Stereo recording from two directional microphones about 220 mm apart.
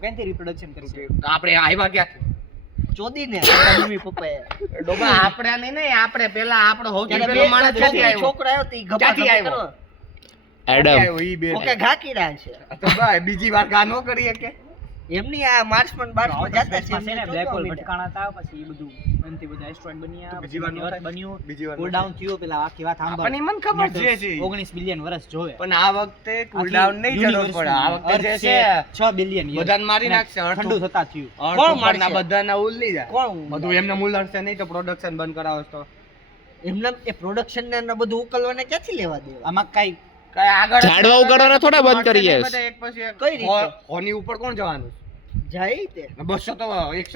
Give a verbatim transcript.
કેનથી reproduction કરશે આપણે આવ્યા ક્યાંથી ચોદીને મમ્મી પપ્પાએ ડોબા આપણે નહીં નહીં આપણે પહેલા આપણો સૌથી પહેલો માણસ ક્યાંથી આવ્યો છોકરો આવ્યો તી ગપાથી આવ્યો એડમ ઓકે ઘાકી રહ્યા છે તો ભાઈ બીજી વાર ગા નો કરીએ કે એમની આ માર્સમાં બાર્સમાં જતા છે ને બ્લેક હોલ ભટકાણા હતા પછી એ બધું એમથી બધા એસ્ટ્રોઇડ બન્યા બીજી વાર બન્યું કૂલ ડાઉન થયો પેલા આખી વાત સાંભળ પણ મને ખબર છે છે ઓગણીસ બિલિયન વર્ષ જોવે પણ આ વખતે કૂલ ડાઉન નહીં જરૂર પડે આ વખતે જે છે છ બિલિયન બધાને મારી નાખશે ઠંડુ થતા થયું કોણ મારના બધાના ઉલ્લી જાય કોણ બધું એમને મૂલરશે નહીં તો પ્રોડક્શન બંધ કરાવસ તો એમને એ પ્રોડક્શન ને બધું ઉકલવાને ક્યાંથી લેવા દે આમાં કાઈ કાઈ આગળ ઝાડવા ઉગાડવાના થોડા બંધ કરીએ બધા એક પછી કઈ રીતે હોની ઉપર કોણ જવાનું જાય તે બસો તો એકસો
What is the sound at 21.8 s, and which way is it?
Speech, 15° right (ahead or behind).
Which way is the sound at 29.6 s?
25° left (ahead or behind).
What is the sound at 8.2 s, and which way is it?
Speech, 5° right (ahead or behind).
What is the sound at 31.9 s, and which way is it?
A man's voice, 30° left (ahead or behind).